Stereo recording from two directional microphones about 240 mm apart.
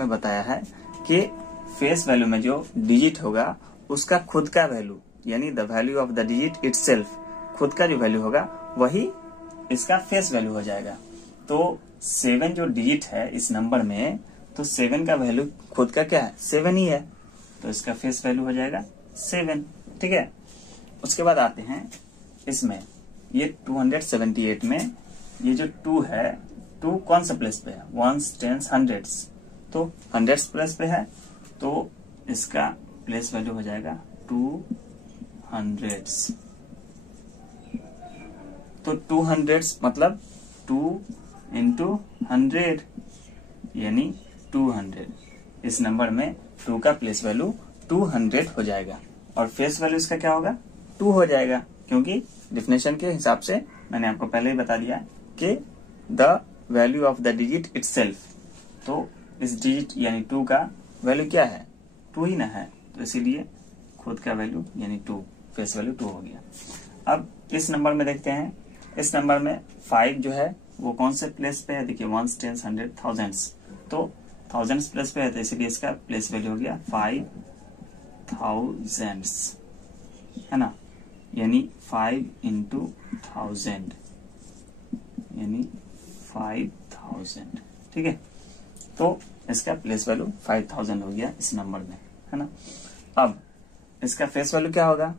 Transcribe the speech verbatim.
में बताया है कि फेस वैल्यू में जो डिजिट होगा उसका खुद का वैल्यू यानी the value of the digit itself, खुद का जो वैल्यू होगा वही इसका फेस वैल्यू हो जाएगा। तो सेवन जो डिजिट है इस नंबर में, तो सेवन का वैल्यू खुद का क्या है, सेवन ही है, तो इसका फेस वैल्यू हो जाएगा सेवन। ठीक है, उसके बाद आते हैं इसमें ये टू हंड्रेड सेवेंटी एट में ये जो टू है, टू कौन सा प्लेस पे है, वंस टेंस हंड्रेड्स, तो हंड्रेड्स प्लेस पे है, तो इसका प्लेस वैल्यू हो जाएगा टू हंड्रेड्स। तो टू हंड्रेड्स मतलब टू इंटू हंड्रेड यानी टू हंड्रेड। इस नंबर में टू का प्लेस वैल्यू टू हंड्रेड हो जाएगा और फेस वैल्यू इसका क्या होगा, टू हो जाएगा, क्योंकि डिफिनेशन के हिसाब से मैंने आपको पहले ही बता दिया कि the value of the digit itself, तो इस डिजिट यानी टू का वैल्यू क्या है, टू ही ना है, तो इसीलिए खुद का वैल्यू यानी टू, फेस वैल्यू टू हो गया। अब इस नंबर में देखते हैं, इस नंबर में फाइव जो है वो कौन से प्लेस पे है, देखिए वंस टेंस हंड्रेड थाउजेंड्स, तो थाउजेंड्स प्लेस पे है, तो इसलिए इसका प्लेस वैल्यू हो गया फाइव थाउजेंड्स, है ना, यानी फाइव इंटू थाउजेंड यानी फाइव थाउजेंड। ठीक है, तो इसका प्लेस वैल्यू फाइव थाउजेंड हो गया इस नंबर में, है ना। अब इसका फेस वैल्यू क्या होगा,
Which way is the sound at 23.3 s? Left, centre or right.
Centre.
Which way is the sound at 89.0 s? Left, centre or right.
Centre.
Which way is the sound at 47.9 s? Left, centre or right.
Centre.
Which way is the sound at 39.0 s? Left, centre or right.
Centre.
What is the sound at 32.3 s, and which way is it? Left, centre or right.
Speech, centre.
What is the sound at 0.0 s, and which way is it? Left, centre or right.
Speech, centre.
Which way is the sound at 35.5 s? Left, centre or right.
Centre.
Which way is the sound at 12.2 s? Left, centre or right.
Centre.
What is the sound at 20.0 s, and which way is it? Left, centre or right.
Speech, centre.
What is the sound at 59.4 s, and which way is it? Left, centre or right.
Speech, centre.